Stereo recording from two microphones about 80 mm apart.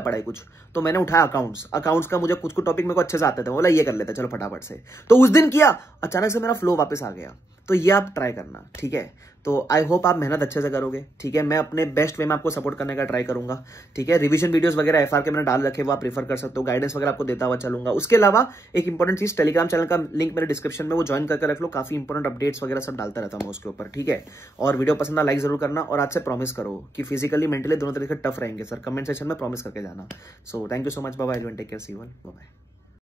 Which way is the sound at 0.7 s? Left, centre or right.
Left.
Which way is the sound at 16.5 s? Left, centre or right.
Left.